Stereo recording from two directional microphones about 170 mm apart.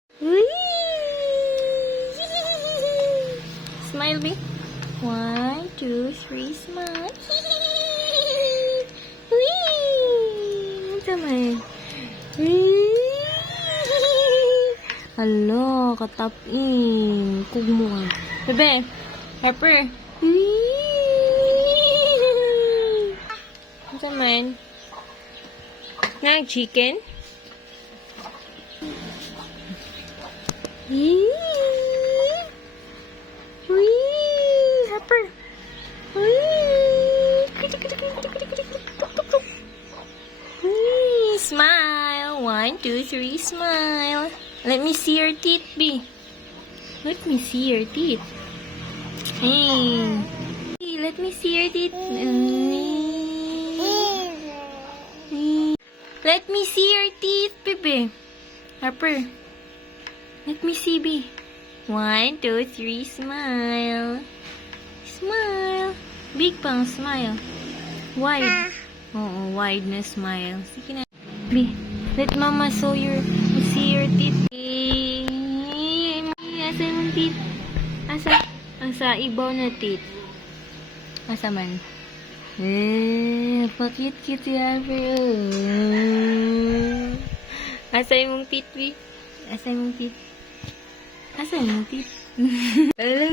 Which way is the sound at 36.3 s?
25° left (ahead or behind).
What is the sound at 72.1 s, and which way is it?
Music, 5° left (ahead or behind).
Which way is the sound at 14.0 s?
20° left (ahead or behind).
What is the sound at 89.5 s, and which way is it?
Music, 15° left (ahead or behind).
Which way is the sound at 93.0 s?
20° left (ahead or behind).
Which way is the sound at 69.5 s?
10° left (ahead or behind).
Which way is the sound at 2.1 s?
15° left (ahead or behind).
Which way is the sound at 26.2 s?
40° left (ahead or behind).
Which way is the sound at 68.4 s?
10° right (ahead or behind).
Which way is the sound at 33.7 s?
25° left (ahead or behind).